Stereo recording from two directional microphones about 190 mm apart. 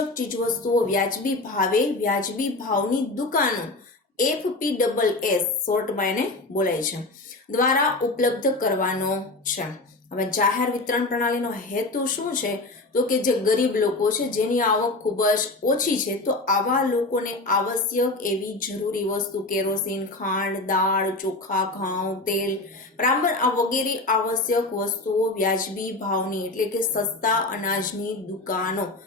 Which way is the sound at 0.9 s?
45° left (ahead or behind).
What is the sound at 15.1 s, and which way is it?
A woman's voice, 45° left (ahead or behind).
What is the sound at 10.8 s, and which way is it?
Speech, 45° left (ahead or behind).